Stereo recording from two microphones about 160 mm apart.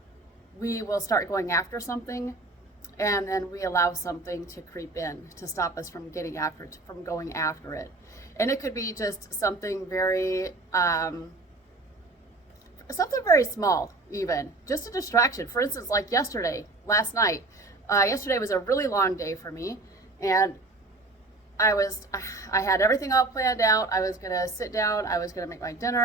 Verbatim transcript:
we will start going after something, and then we allow something to creep in to stop us from getting after it, from going after it. And it could be just something very, um, something very small, even just a distraction. For instance, like yesterday, last night, uh, yesterday was a really long day for me, and I was, I had everything all planned out. I was gonna sit down, I was gonna make my dinner.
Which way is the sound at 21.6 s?
20° left (ahead or behind).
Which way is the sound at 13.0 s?
20° left (ahead or behind).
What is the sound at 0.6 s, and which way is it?
A woman's voice, 20° left (ahead or behind).